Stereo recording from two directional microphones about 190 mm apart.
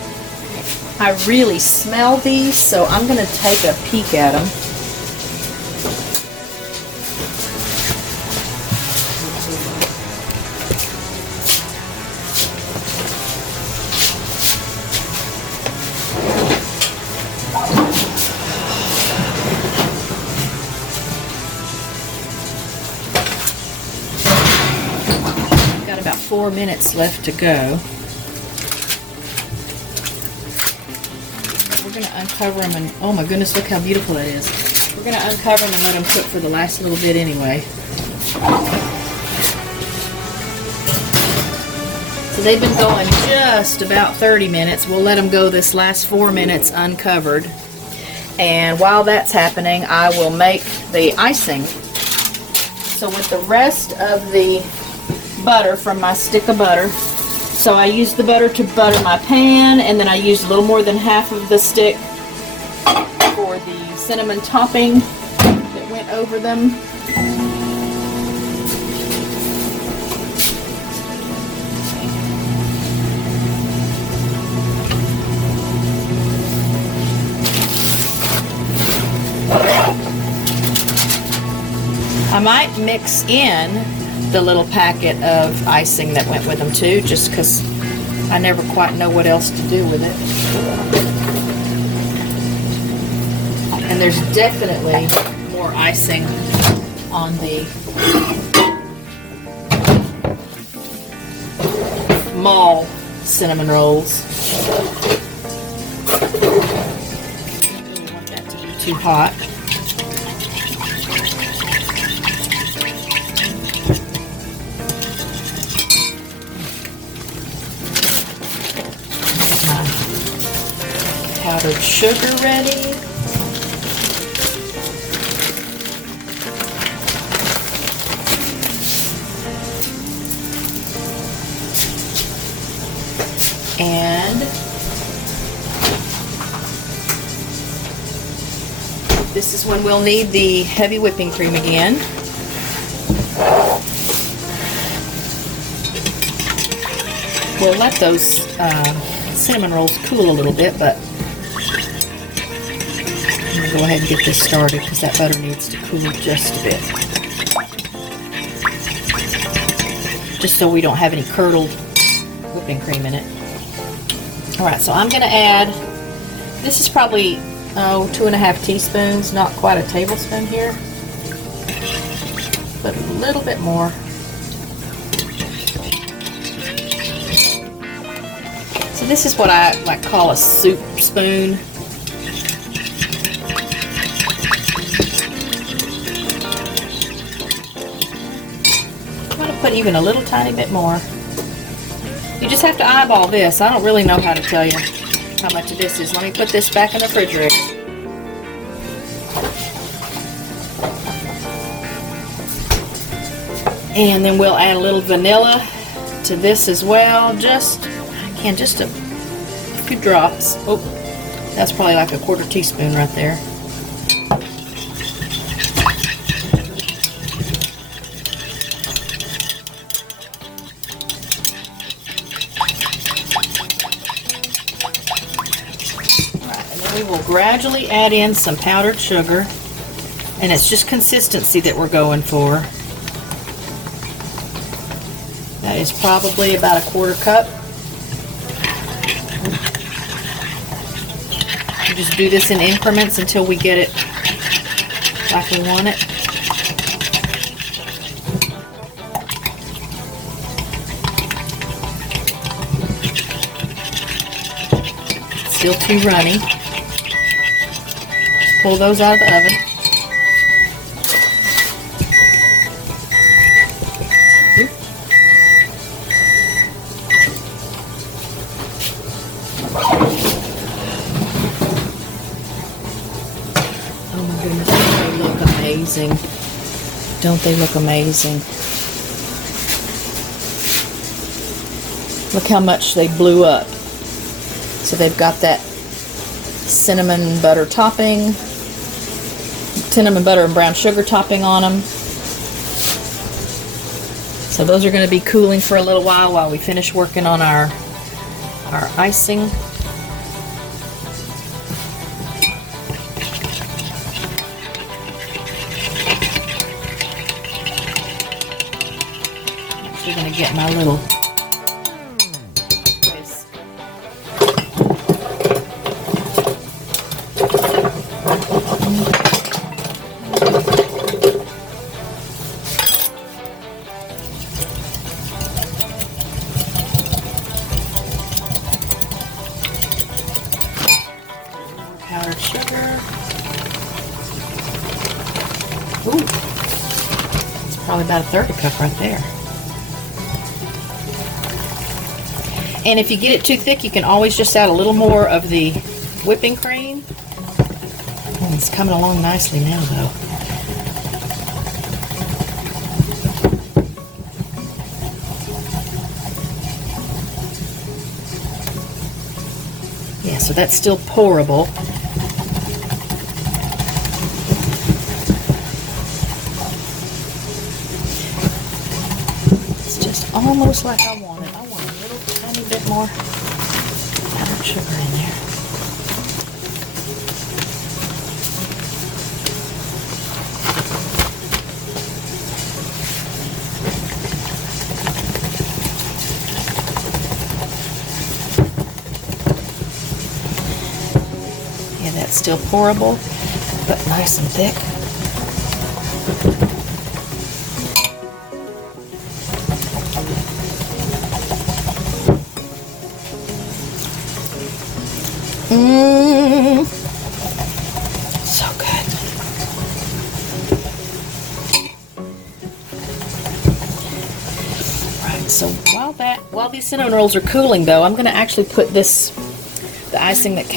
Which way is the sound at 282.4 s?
25° right (ahead or behind).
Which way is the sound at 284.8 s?
20° right (ahead or behind).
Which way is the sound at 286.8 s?
20° right (ahead or behind).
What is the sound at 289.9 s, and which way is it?
Speech, 25° right (ahead or behind).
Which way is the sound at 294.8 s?
45° left (ahead or behind).